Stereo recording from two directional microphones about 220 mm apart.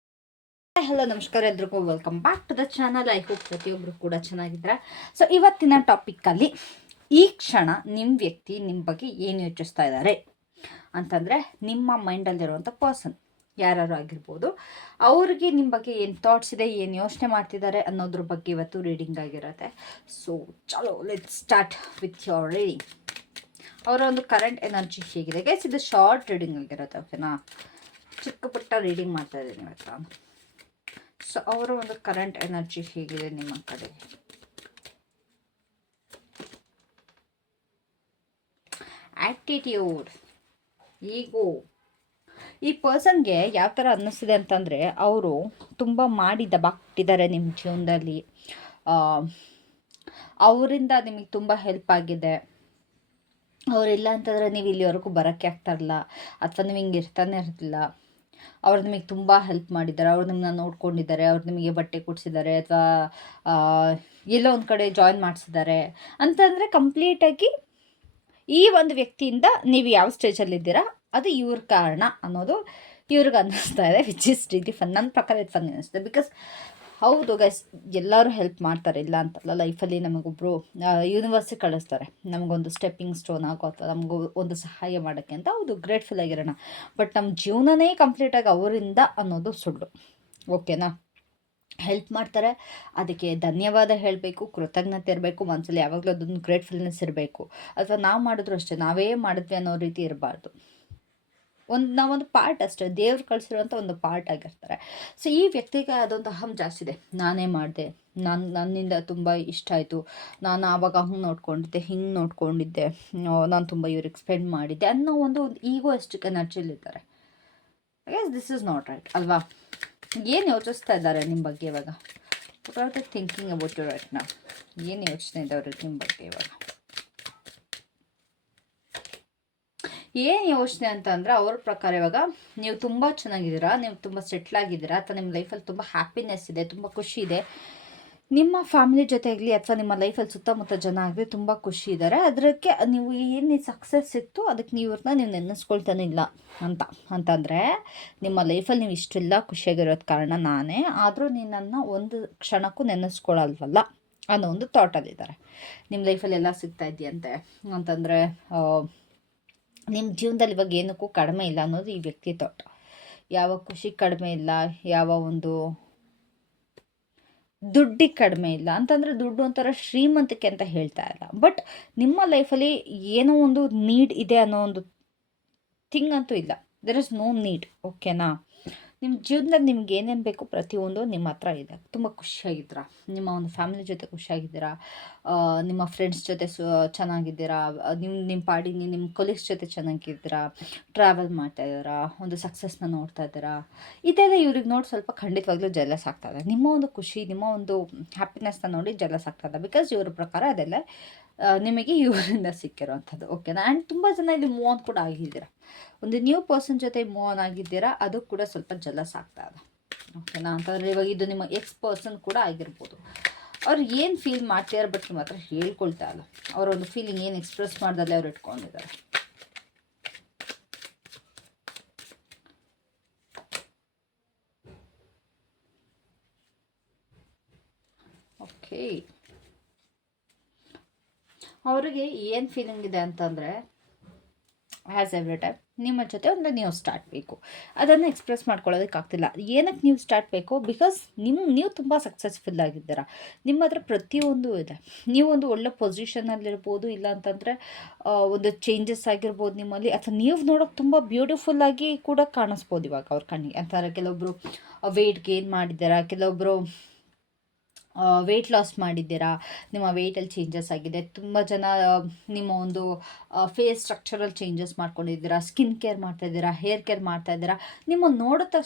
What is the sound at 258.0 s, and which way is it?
Speech, 45° left (ahead or behind).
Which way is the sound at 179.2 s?
40° left (ahead or behind).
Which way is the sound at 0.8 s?
25° left (ahead or behind).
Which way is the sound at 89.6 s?
30° left (ahead or behind).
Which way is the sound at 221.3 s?
50° left (ahead or behind).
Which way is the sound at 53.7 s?
45° left (ahead or behind).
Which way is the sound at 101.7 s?
40° left (ahead or behind).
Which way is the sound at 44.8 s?
30° left (ahead or behind).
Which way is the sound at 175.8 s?
30° left (ahead or behind).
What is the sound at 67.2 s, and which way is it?
Speech, 35° left (ahead or behind).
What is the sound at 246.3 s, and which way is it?
Speech, 35° left (ahead or behind).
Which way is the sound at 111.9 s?
40° left (ahead or behind).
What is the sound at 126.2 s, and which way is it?
Shuffling cards, 45° left (ahead or behind).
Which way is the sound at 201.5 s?
45° left (ahead or behind).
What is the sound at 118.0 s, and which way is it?
Speech, 50° left (ahead or behind).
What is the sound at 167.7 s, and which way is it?
A woman's voice, 40° left (ahead or behind).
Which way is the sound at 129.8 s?
45° left (ahead or behind).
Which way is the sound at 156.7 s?
45° left (ahead or behind).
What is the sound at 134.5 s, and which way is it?
A woman's voice, 45° left (ahead or behind).